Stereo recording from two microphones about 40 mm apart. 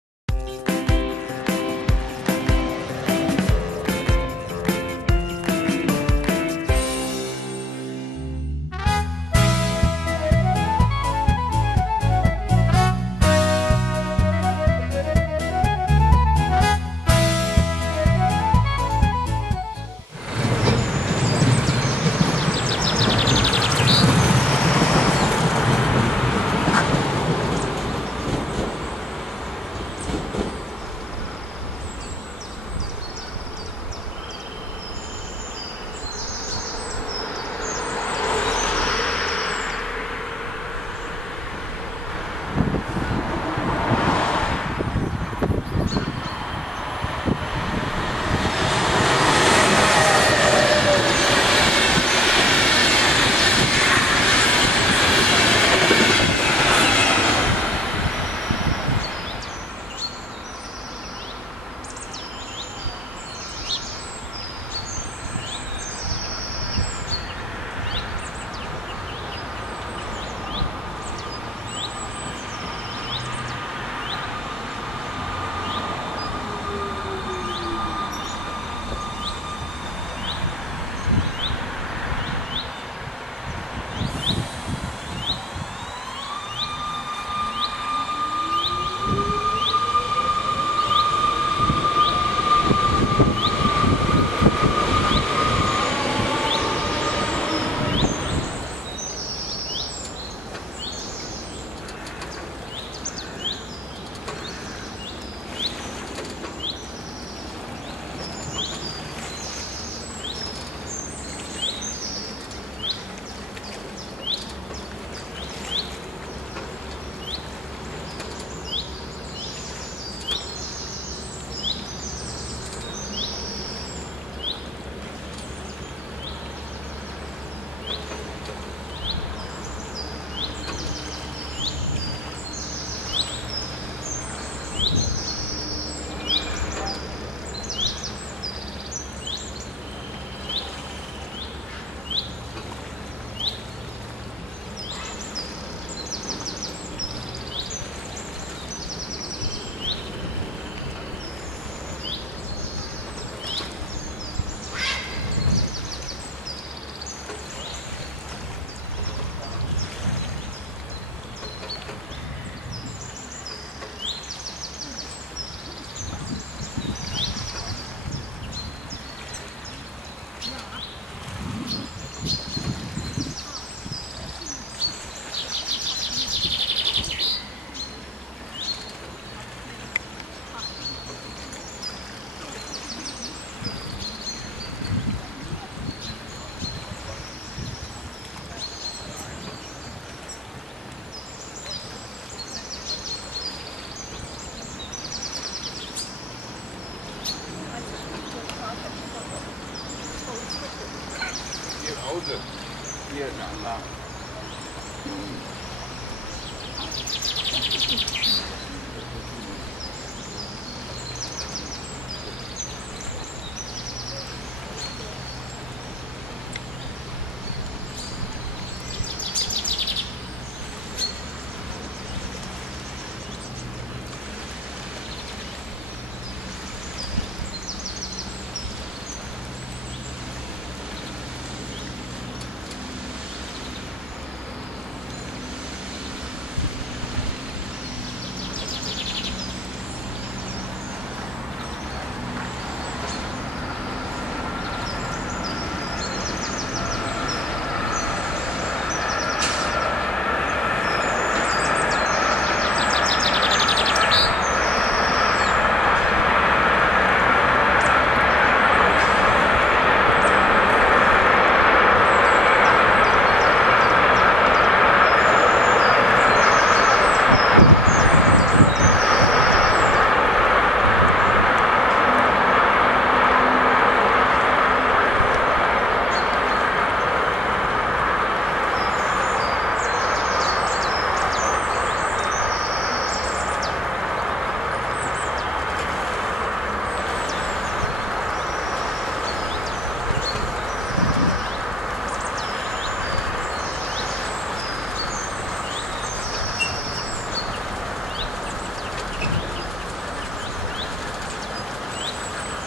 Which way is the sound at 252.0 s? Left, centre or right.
Left.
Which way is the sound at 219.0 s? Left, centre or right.
Left.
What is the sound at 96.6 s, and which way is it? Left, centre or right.
Train, centre.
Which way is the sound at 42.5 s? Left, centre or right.
Centre.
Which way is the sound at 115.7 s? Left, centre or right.
Left.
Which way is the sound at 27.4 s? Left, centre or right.
Centre.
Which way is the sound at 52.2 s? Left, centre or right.
Centre.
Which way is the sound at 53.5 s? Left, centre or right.
Centre.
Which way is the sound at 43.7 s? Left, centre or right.
Left.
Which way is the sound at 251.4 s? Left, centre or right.
Centre.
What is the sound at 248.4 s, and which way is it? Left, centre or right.
Vehicle, centre.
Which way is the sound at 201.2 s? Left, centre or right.
Right.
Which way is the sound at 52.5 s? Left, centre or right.
Centre.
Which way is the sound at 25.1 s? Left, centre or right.
Centre.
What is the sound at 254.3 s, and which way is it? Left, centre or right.
Vehicle, centre.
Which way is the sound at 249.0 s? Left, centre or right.
Centre.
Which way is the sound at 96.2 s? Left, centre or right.
Centre.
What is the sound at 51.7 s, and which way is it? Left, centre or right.
Train, centre.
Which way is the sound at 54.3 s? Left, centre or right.
Left.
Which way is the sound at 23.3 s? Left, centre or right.
Left.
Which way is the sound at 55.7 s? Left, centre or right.
Centre.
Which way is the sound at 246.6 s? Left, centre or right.
Centre.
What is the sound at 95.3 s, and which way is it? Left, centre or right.
Train, centre.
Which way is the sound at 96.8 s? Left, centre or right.
Left.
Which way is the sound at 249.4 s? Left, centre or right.
Right.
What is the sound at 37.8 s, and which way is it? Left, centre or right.
Vehicle, left.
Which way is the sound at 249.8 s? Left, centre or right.
Centre.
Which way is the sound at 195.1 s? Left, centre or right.
Centre.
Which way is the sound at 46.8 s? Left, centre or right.
Centre.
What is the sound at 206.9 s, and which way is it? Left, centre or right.
Bird, left.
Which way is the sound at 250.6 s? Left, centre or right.
Centre.